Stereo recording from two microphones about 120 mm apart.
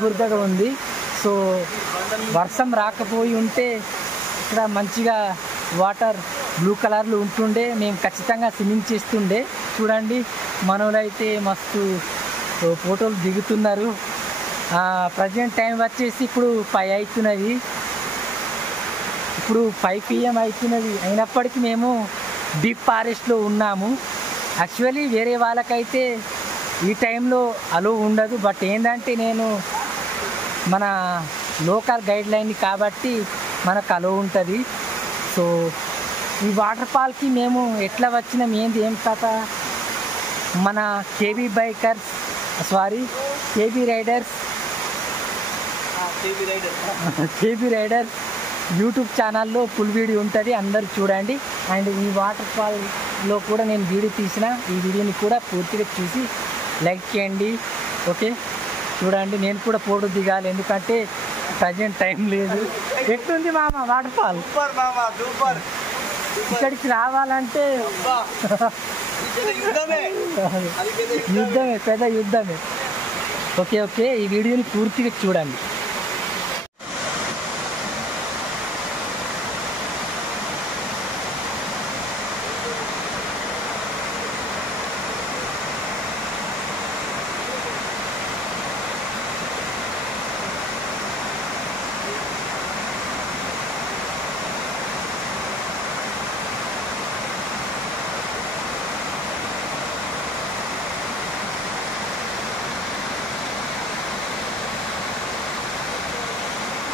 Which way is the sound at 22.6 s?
5° right (ahead or behind).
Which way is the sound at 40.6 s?
15° right (ahead or behind).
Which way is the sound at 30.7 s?
10° right (ahead or behind).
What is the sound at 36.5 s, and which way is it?
Speech, 15° right (ahead or behind).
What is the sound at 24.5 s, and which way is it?
Speech, 5° right (ahead or behind).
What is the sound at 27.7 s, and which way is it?
Speech, 15° right (ahead or behind).